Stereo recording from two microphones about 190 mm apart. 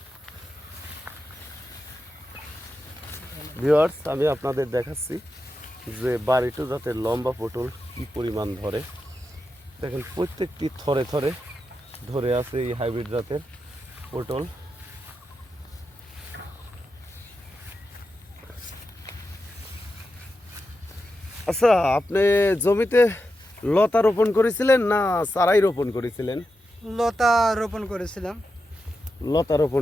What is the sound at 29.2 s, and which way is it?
Speech, 20° left (ahead or behind).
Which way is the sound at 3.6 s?
5° right (ahead or behind).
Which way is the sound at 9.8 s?
20° right (ahead or behind).